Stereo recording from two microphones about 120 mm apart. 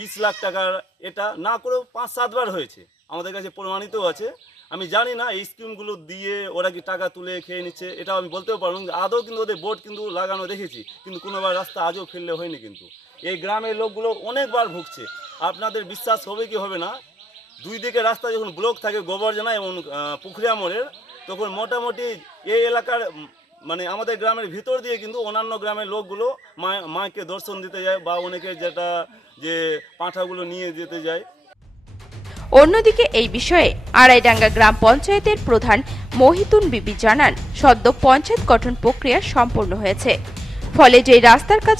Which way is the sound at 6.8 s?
45° left (ahead or behind).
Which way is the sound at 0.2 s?
40° left (ahead or behind).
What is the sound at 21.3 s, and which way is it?
A man's voice, 35° left (ahead or behind).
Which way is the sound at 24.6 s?
30° left (ahead or behind).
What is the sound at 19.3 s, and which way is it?
A man's voice, 50° left (ahead or behind).